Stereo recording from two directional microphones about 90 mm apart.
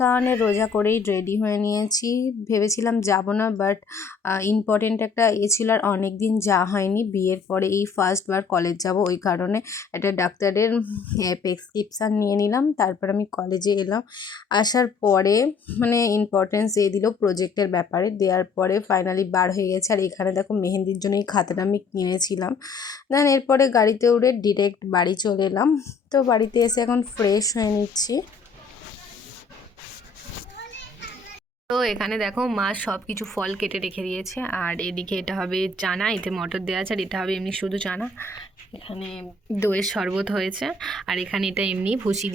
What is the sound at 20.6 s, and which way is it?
Speech, 40° left (ahead or behind).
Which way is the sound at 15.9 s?
35° left (ahead or behind).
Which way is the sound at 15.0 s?
35° left (ahead or behind).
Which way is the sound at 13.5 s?
50° left (ahead or behind).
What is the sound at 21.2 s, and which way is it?
A woman's voice, 50° left (ahead or behind).